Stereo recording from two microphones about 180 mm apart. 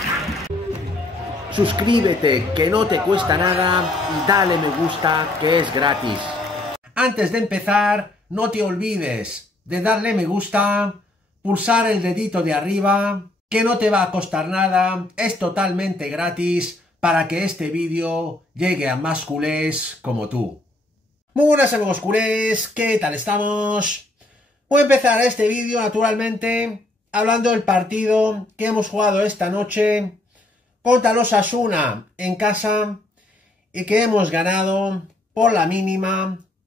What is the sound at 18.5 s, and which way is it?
Speech, 5° right (ahead or behind).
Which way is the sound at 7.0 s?
5° right (ahead or behind).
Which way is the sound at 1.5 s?
25° right (ahead or behind).